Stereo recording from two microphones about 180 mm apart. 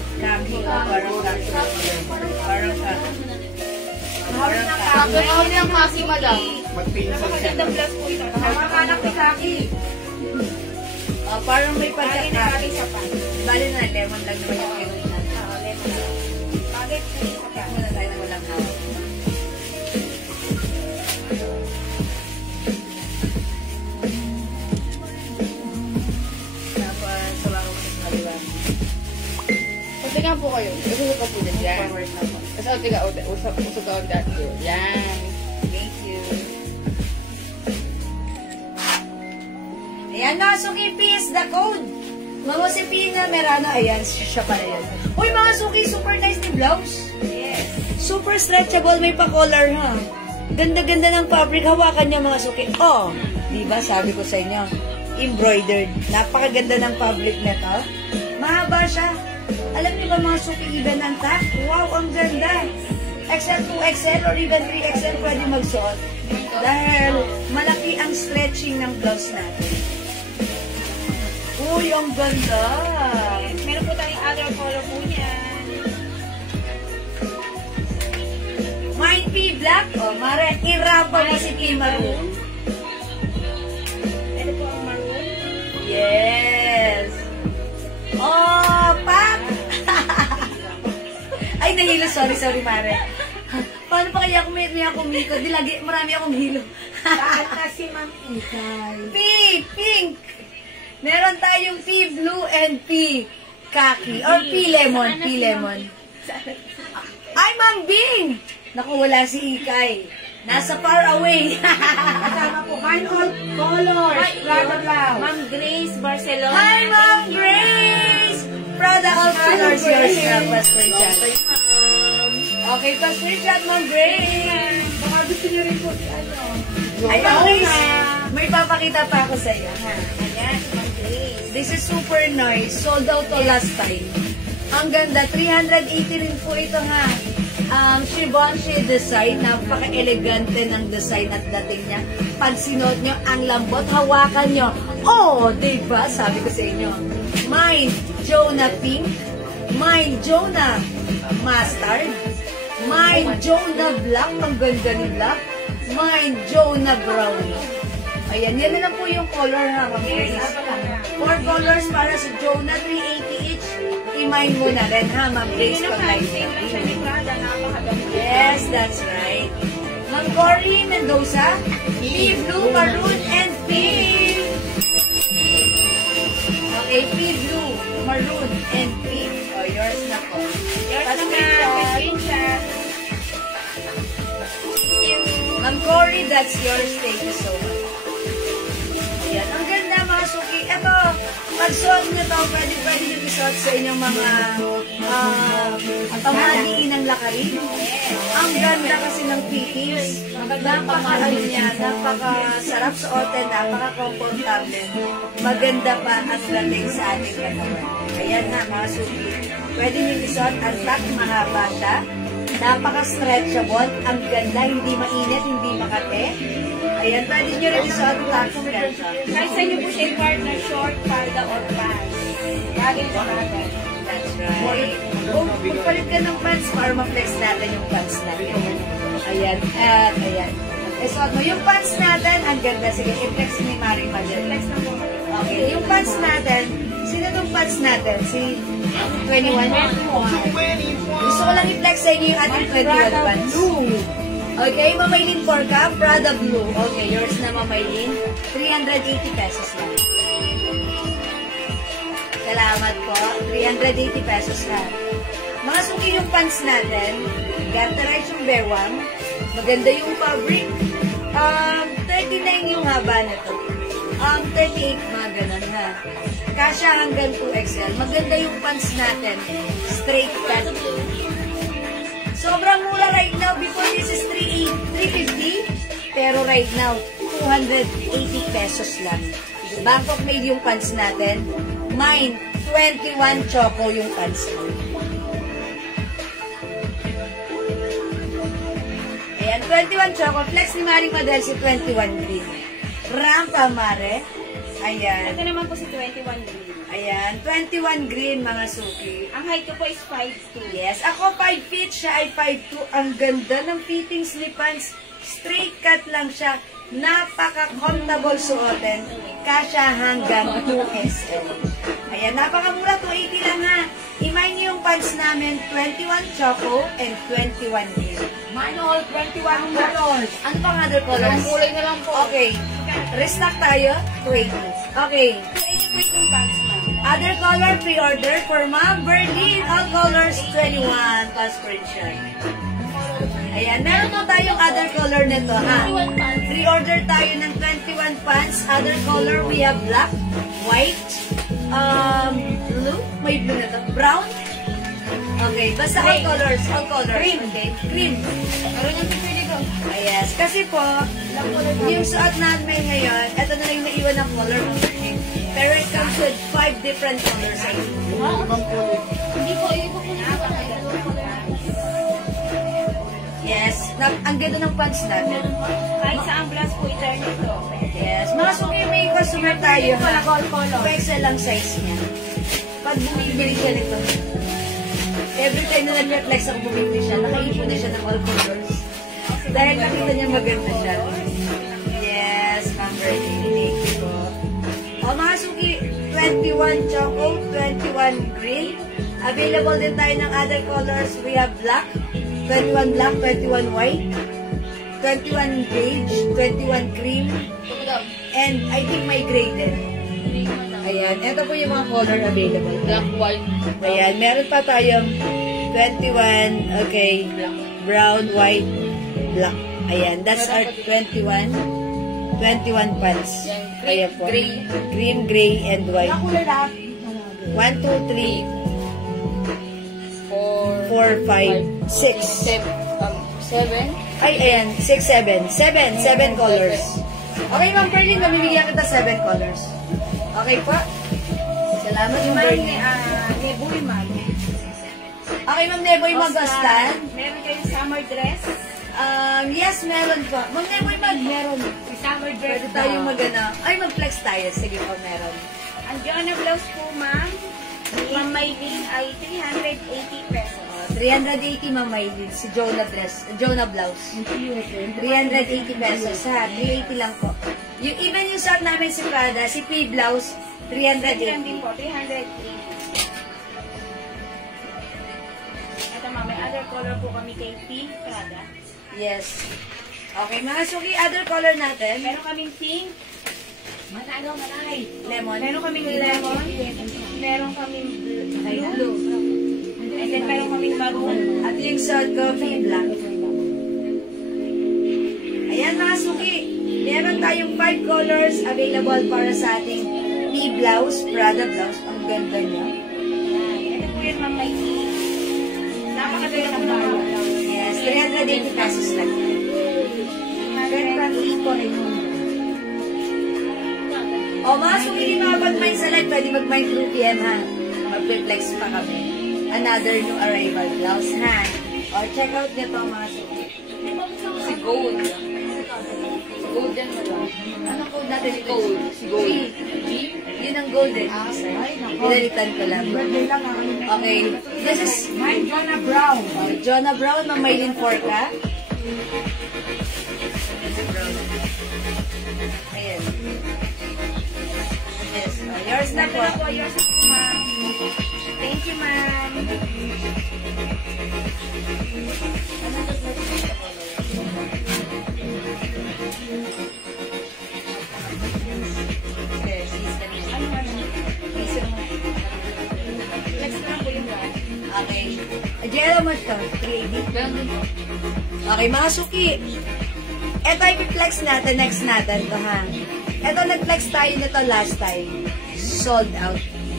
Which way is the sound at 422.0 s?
30° left (ahead or behind).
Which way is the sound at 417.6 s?
40° left (ahead or behind).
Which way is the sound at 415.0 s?
45° left (ahead or behind).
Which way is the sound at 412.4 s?
40° left (ahead or behind).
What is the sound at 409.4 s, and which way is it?
Speech, 40° left (ahead or behind).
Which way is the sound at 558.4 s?
25° left (ahead or behind).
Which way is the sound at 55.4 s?
45° left (ahead or behind).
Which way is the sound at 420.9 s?
45° left (ahead or behind).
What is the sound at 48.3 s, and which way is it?
Speech, 30° left (ahead or behind).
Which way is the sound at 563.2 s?
20° left (ahead or behind).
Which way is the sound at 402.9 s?
35° left (ahead or behind).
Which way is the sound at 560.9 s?
20° left (ahead or behind).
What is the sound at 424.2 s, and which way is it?
Music, 40° left (ahead or behind).